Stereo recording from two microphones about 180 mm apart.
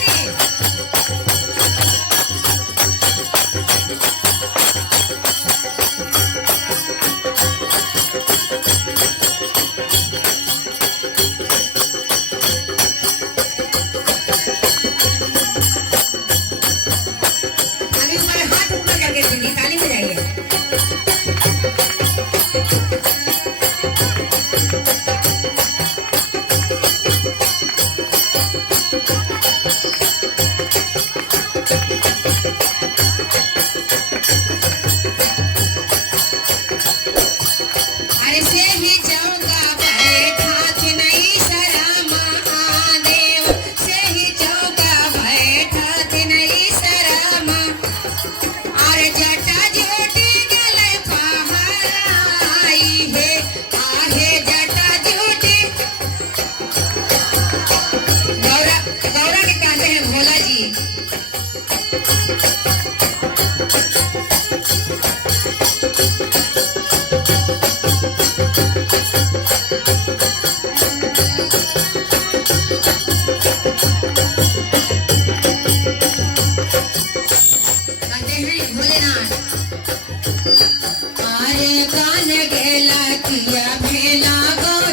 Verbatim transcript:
ताली बजाइए। अरे से ही चौका बैठा थे नहीं सरा महादेव, से ही चौका बैठा थे नहीं सरा मा। अरे जटा जोटी गले पहराई है, आहे जटा जोटी। गौरा गौरा के कहते हैं भोला जी, अरे कान गेला किया भेला।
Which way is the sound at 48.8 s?
55° left (ahead or behind).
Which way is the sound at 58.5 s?
55° left (ahead or behind).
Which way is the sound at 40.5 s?
55° left (ahead or behind).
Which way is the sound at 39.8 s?
Centre (ahead or behind).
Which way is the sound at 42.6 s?
55° left (ahead or behind).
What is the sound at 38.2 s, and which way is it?
Music, 55° left (ahead or behind).